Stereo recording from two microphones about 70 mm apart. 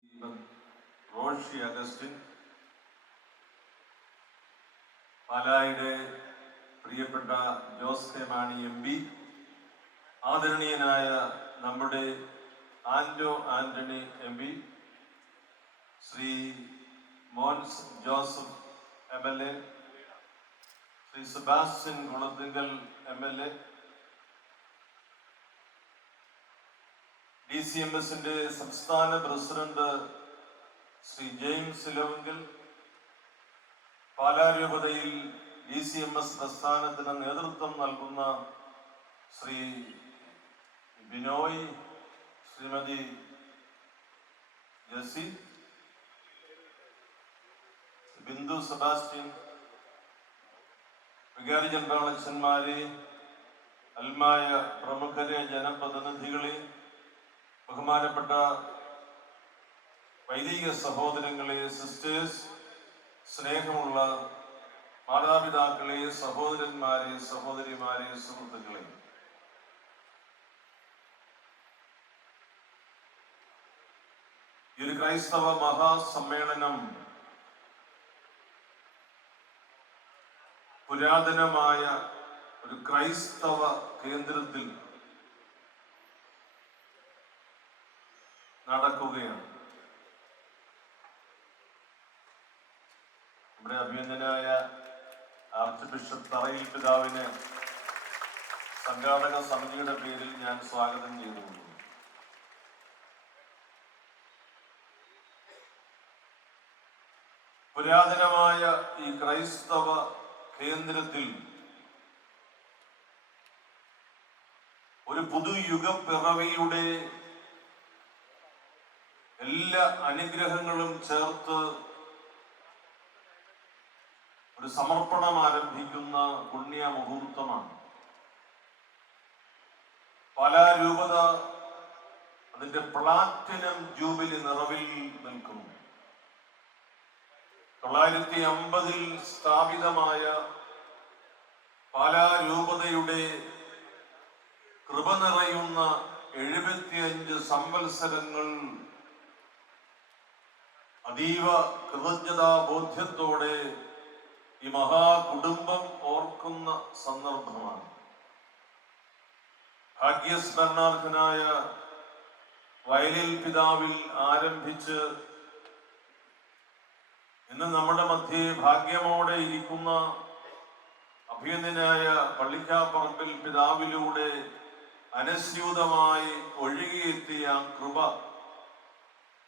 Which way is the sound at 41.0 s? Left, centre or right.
Left.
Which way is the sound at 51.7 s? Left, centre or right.
Left.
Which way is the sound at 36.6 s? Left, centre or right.
Left.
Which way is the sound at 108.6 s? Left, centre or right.
Left.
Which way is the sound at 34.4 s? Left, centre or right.
Left.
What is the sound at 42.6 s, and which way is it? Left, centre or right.
Speech, left.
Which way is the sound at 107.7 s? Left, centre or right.
Left.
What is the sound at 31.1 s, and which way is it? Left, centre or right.
Speech, left.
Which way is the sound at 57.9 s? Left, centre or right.
Left.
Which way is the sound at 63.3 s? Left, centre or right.
Left.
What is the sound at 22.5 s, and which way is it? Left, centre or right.
A man's voice, left.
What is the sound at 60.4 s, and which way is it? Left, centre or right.
A man's voice, left.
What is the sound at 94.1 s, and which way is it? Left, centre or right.
A man's voice, left.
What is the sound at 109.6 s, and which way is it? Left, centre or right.
A man's voice, left.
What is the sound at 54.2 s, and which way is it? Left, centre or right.
A man's voice, left.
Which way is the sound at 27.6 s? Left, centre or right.
Left.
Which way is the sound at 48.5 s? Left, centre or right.
Left.